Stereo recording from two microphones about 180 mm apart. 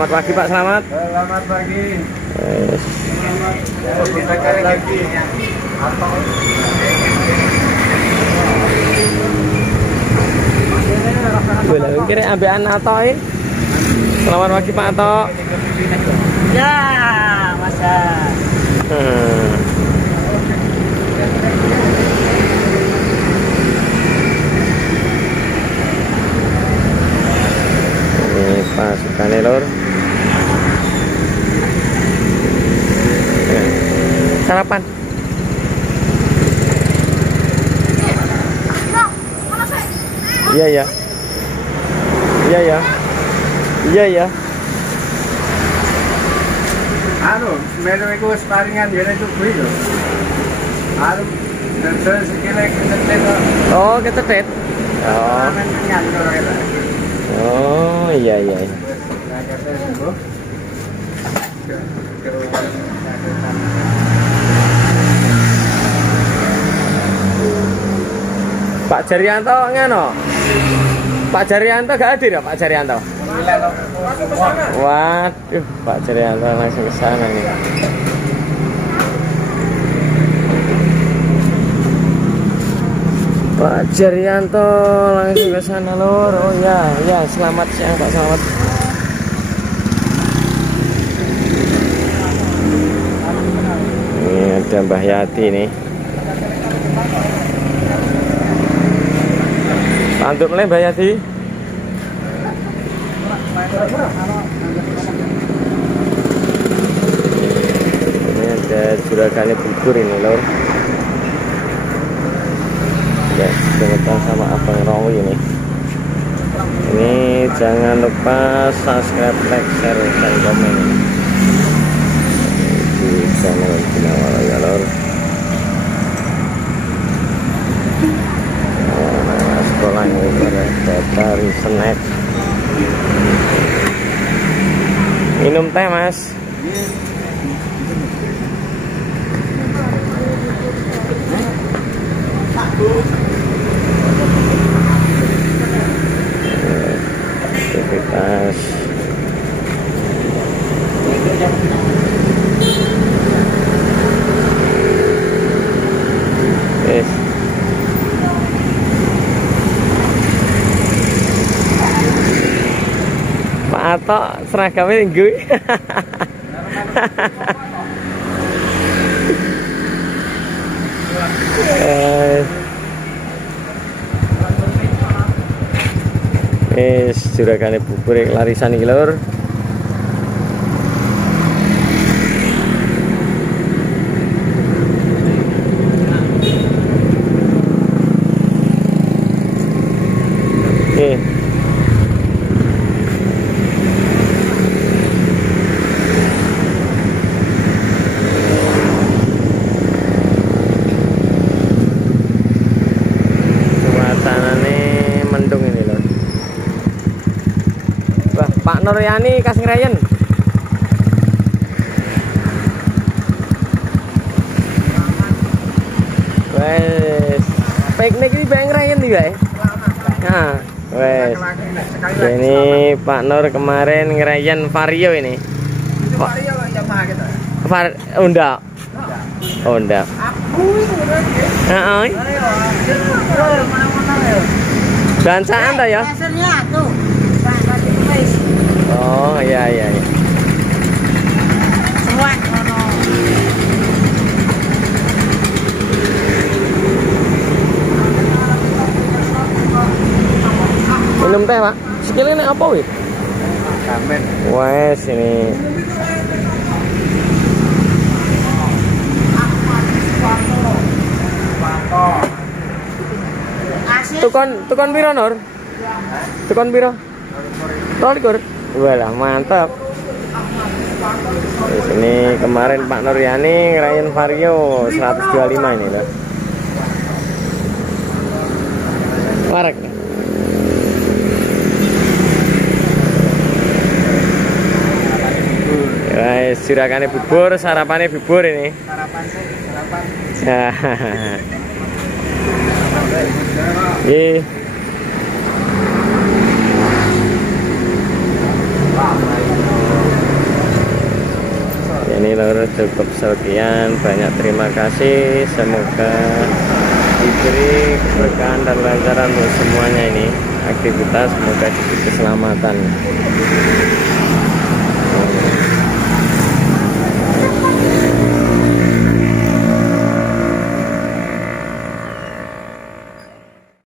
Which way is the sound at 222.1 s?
5° right (ahead or behind).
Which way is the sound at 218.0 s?
20° right (ahead or behind).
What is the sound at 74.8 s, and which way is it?
Speech, 20° right (ahead or behind).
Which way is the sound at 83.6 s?
5° right (ahead or behind).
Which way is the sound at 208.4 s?
15° right (ahead or behind).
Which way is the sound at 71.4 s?
15° right (ahead or behind).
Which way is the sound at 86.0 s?
20° right (ahead or behind).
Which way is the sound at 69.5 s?
15° right (ahead or behind).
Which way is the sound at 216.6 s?
15° right (ahead or behind).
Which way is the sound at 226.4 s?
15° left (ahead or behind).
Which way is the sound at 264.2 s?
15° right (ahead or behind).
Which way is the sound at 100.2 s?
10° right (ahead or behind).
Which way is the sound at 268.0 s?
20° right (ahead or behind).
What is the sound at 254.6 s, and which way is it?
Speech, 10° right (ahead or behind).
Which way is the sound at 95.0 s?
5° right (ahead or behind).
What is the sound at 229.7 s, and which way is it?
Speech, 5° right (ahead or behind).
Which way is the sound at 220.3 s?
15° right (ahead or behind).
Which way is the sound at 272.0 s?
15° right (ahead or behind).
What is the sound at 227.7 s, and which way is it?
Speech, centre (ahead or behind).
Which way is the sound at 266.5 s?
15° right (ahead or behind).